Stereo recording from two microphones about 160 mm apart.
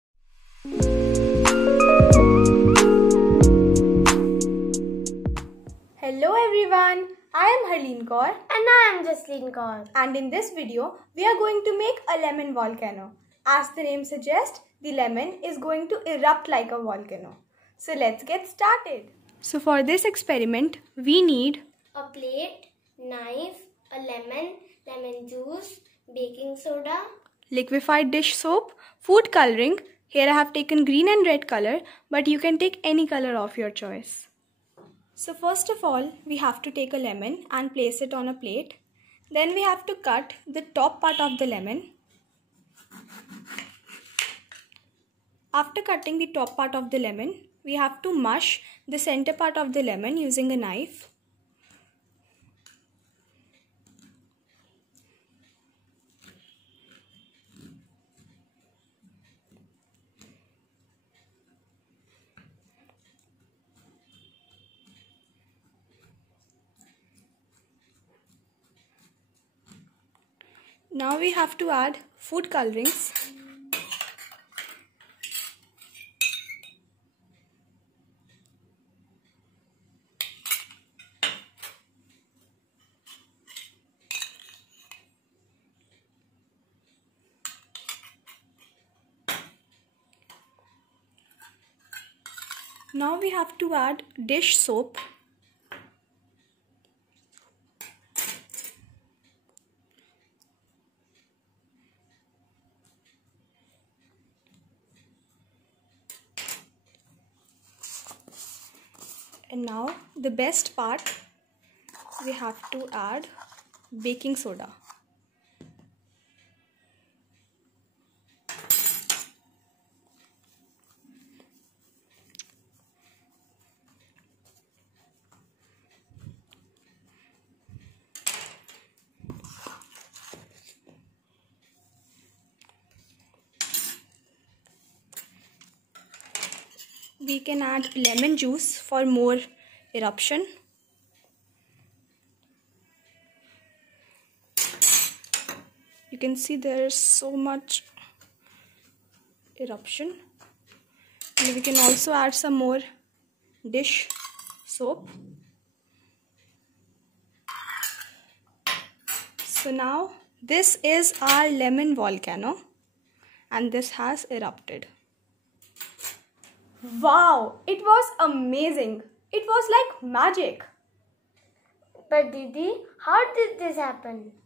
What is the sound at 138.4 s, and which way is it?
Speech, 20° right (ahead or behind).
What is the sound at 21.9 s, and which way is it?
A woman's voice, 60° left (ahead or behind).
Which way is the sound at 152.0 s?
30° right (ahead or behind).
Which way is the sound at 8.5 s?
10° left (ahead or behind).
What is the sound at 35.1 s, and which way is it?
A woman's voice, 25° right (ahead or behind).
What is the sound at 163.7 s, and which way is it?
A woman's voice, 25° right (ahead or behind).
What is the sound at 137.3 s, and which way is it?
Speech, 25° right (ahead or behind).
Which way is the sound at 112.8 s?
30° right (ahead or behind).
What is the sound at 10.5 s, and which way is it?
A woman's voice, 20° right (ahead or behind).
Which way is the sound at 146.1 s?
25° right (ahead or behind).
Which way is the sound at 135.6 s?
15° right (ahead or behind).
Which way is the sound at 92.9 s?
30° right (ahead or behind).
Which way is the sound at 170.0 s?
20° right (ahead or behind).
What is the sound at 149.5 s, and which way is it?
A woman's voice, 15° right (ahead or behind).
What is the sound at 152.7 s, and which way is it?
A woman's voice, 25° right (ahead or behind).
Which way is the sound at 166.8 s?
20° right (ahead or behind).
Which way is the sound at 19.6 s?
Centre (ahead or behind).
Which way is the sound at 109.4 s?
20° right (ahead or behind).